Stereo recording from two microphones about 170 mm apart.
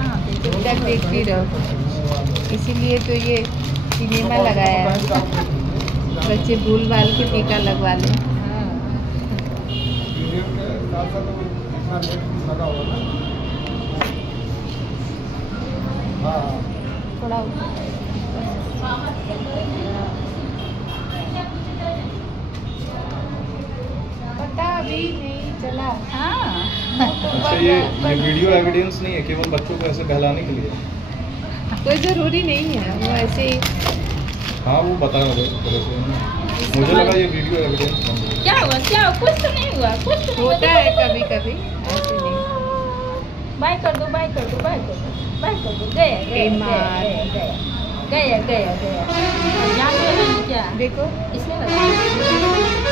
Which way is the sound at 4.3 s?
10° left (ahead or behind).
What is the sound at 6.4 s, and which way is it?
Speech, 15° left (ahead or behind).